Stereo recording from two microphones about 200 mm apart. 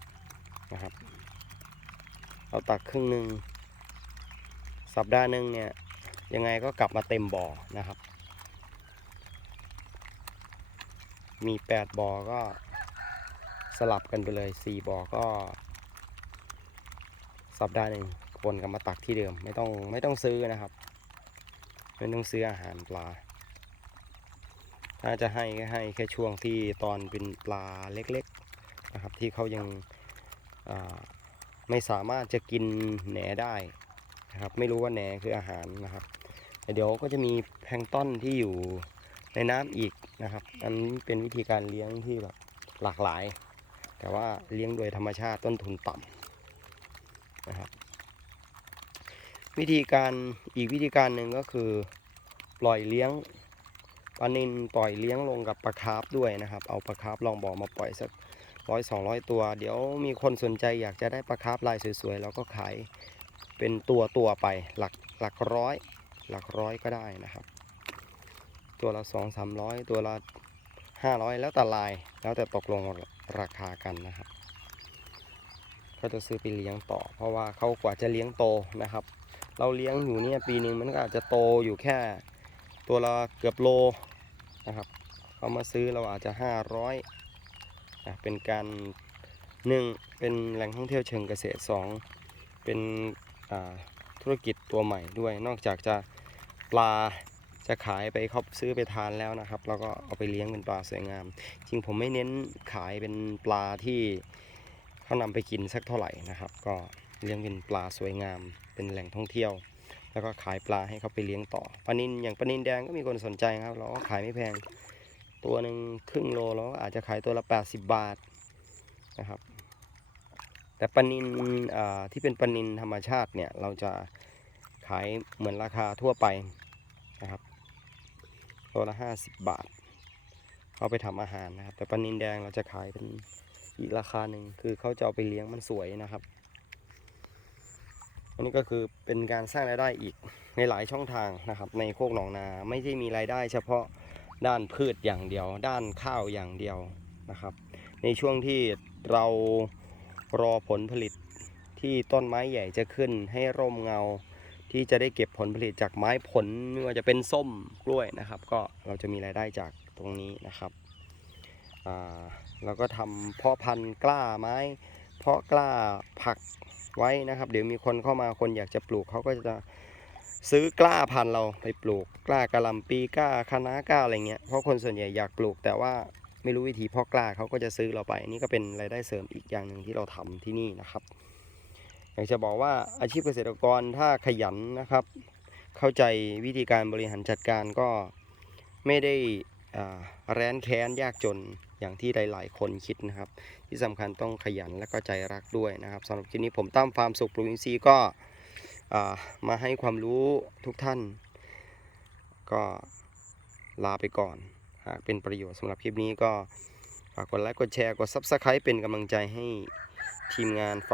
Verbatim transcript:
นะครับเราตักครึ่งหนึ่งสัปดาห์หนึ่งเนี่ยยังไงก็กลับมาเต็มบ่อนะครับมีแปดบ่อก็สลับกันไปเลยสี่บ่อก็สัปดาห์หนึ่งวนกลับมาตักที่เดิมไม่ต้องไม่ต้องซื้อนะครับไม่ต้องซื้ออาหารปลาถ้าจะให้ก็ให้แค่ช่วงที่ตอนเป็นปลาเล็กๆนะครับที่เขายังไม่สามารถจะกินแหนได้นะครับไม่รู้ว่าแหนคืออาหารนะครับเดี๋ยวก็จะมีแพลงก์ต้นที่อยู่ในน้ำอีกนะครับอันนี้เป็นวิธีการเลี้ยงที่แบบหลากหลายแต่ว่าเลี้ยงโดยธรรมชาติต้นทุนต่ำนะครับวิธีการอีกวิธีการหนึ่งก็คือปล่อยเลี้ยงปลานิลปล่อยเลี้ยงลงกับปลาคาร์ฟด้วยนะครับเอาปลาคาร์ฟลองบ่อมาปล่อยสักร้อยสองร้อยตัวเดี๋ยวมีคนสนใจอยากจะได้ปลาคาร์ฟลายสวยๆแล้วก็ขายเป็นตัวตัวไปหลักหลักร้อยหลักร้อยก็ได้นะครับตัวละสองสามร้อยตัวละห้าร้อยแล้วแต่ลายแล้วแต่ตกลงราคากันนะครับก็จะซื้อไปเลี้ยงต่อเพราะว่าเขากว่าจะเลี้ยงโตนะครับเราเลี้ยงอยู่เนี่ยปีนึงมันก็อาจจะโตอยู่แค่ตัวละเกือบโลนะครับเอามาซื้อเราอาจจะห้าร้อยนะเป็นการหนึ่งเป็นแหล่งท่องเที่ยวเชิงเกษตรสองเป็นธุรกิจตัวใหม่ด้วยนอกจากจะปลาจะขายไปเขาซื้อไปทานแล้วนะครับแล้วก็เอาไปเลี้ยงเป็นปลาสวยงามจริงผมไม่เน้นขายเป็นปลาที่เขานำไปกินสักเท่าไหร่นะครับก็เลี้ยงเป็นปลาสวยงามเป็นแหล่งท่องเที่ยวแล้วก็ขายปลาให้เขาไปเลี้ยงต่อปลานิลอย่างปลานิลแดงก็มีคนสนใจครับเราก็ขายไม่แพงตัวหนึ่งครึ่งโลเราอาจจะขายตัวละแปดสิบบาทนะครับแต่ปลานิลที่เป็นปลานิลธรรมชาติเนี่ยเราจะขายเหมือนราคาทั่วไปนะครับตัวละห้าสิบบาทเขาไปทำอาหารนะครับแต่ปลานิลแดงเราจะขายเป็นอีกราคาหนึ่งคือเขาจะเอาไปเลี้ยงมันสวยนะครับอันนี้ก็คือเป็นการสร้างรายได้อีกในหลายช่องทางนะครับในโคกหนองนาไม่ใช่มีรายได้เฉพาะด้านพืชอย่างเดียวด้านข้าวอย่างเดียวนะครับในช่วงที่เรารอผลผลิตที่ต้นไม้ใหญ่จะขึ้นให้ร่มเงาที่จะได้เก็บผลผลิตจากไม้ผลไม่ว่าจะเป็นส้มกล้วยนะครับก็เราจะมีรายได้จากตรงนี้นะครับอ่าเราก็ทำเพาะพันธุ์กล้าไม้เพาะกล้าผักไว้นะครับเดี๋ยวมีคนเข้ามาคนอยากจะปลูกเขาก็จะซื้อกล้าพันธุ์เราไปปลูกกล้ากะหล่ำปีกล้าคะน้ากล้าอะไรเงี้ยเพราะคนส่วนใหญ่อยากปลูกแต่ว่าไม่รู้วิธีเพาะกล้าเขาก็จะซื้อเราไปนี่ก็เป็นรายได้เสริมอีกอย่างหนึ่งที่เราทำที่นี่นะครับอยากจะบอกว่าอาชีพเกษตรกรถ้าขยันนะครับเข้าใจวิธีการบริหารจัดการก็ไม่ได้แร้นแค้นยากจนอย่างที่หลายๆคนคิดนะครับที่สำคัญต้องขยันและก็ใจรักด้วยนะครับสำหรับคลิปนี้ผมตั้มฟาร์มสุขปลูกอินทรีย์ก็มาให้ความรู้ทุกท่านก็ลาไปก่อนหากเป็นประโยชน์สำหรับคลิปนี้ก็ฝากกดไลค์กดแชร์กด ซับสไครบ์ เป็นกำลังใจให้ทีมงาน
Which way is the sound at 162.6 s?
10° left (ahead or behind).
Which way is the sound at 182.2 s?
10° left (ahead or behind).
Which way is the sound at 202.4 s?
Centre (ahead or behind).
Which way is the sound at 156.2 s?
5° right (ahead or behind).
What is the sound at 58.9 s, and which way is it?
Speech, 10° left (ahead or behind).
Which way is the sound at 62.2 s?
20° left (ahead or behind).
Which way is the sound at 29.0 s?
10° left (ahead or behind).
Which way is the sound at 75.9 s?
20° left (ahead or behind).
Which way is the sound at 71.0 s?
5° left (ahead or behind).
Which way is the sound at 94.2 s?
Centre (ahead or behind).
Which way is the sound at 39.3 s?
Centre (ahead or behind).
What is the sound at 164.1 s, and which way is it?
Speech, 15° left (ahead or behind).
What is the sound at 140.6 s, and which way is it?
Speech, 10° left (ahead or behind).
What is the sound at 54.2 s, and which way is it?
Speech, 10° left (ahead or behind).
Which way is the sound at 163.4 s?
15° left (ahead or behind).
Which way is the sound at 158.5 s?
15° left (ahead or behind).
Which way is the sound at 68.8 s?
10° left (ahead or behind).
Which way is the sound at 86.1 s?
5° left (ahead or behind).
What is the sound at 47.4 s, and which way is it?
Pour, 60° left (ahead or behind).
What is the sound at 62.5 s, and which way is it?
Speech, 10° left (ahead or behind).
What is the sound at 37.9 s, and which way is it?
Speech, centre (ahead or behind).